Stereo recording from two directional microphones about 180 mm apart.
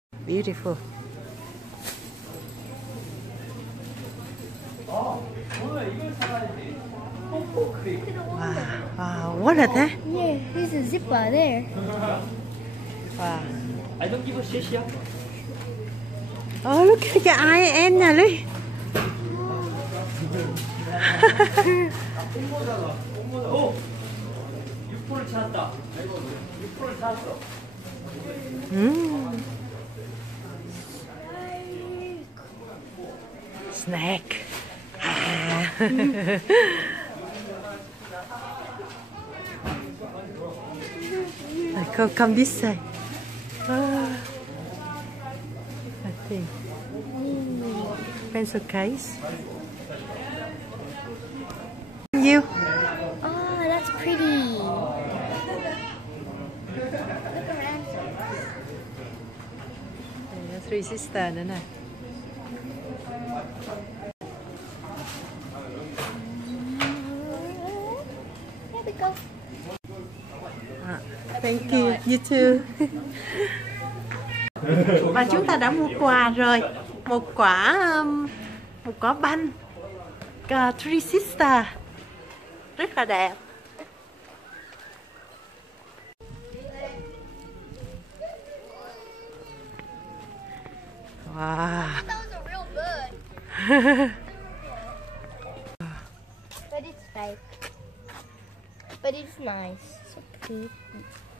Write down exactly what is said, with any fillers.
Beautiful. Wow, wow, what is that? Yeah, there's a zipper there. Wow. I don't give a shit here. Oh, look at the I N now, look. Oh, 육 퍼센트 찾았다. 육 퍼센트 찾았어. 음. Snack. Come, come this side. Ah, I think. Pencil case. You. Oh, that's pretty. Look around. Yeah, three sisters, no? Here we go. À, thank you, you too. Và chúng ta đã mua quà rồi. Một quả um, một quả banh uh, Three Sisters rất là đẹp. Wow. But it's fake. But it's nice. So cute.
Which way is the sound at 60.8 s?
Centre (ahead or behind).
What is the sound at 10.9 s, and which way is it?
A woman's voice, 55° left (ahead or behind).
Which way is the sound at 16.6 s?
10° right (ahead or behind).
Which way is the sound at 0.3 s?
15° right (ahead or behind).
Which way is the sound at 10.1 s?
40° left (ahead or behind).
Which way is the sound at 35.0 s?
Centre (ahead or behind).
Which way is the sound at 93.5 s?
10° right (ahead or behind).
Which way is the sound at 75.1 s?
Centre (ahead or behind).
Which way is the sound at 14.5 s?
35° right (ahead or behind).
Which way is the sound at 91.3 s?
5° right (ahead or behind).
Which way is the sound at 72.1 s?
20° right (ahead or behind).